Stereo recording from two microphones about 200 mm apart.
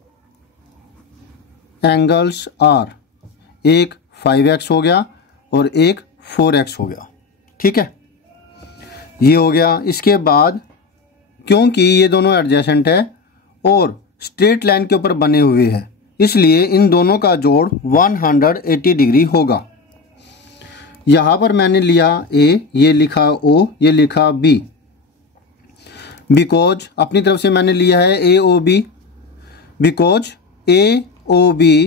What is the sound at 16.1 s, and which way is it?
Speech, 50° left (ahead or behind).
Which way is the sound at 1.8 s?
55° left (ahead or behind).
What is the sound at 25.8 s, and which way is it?
Speech, 55° left (ahead or behind).